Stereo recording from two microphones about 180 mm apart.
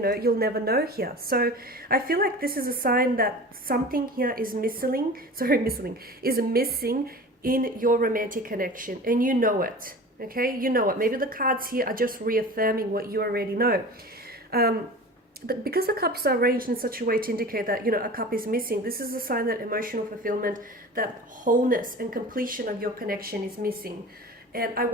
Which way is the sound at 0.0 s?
60° right (ahead or behind).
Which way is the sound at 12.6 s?
55° right (ahead or behind).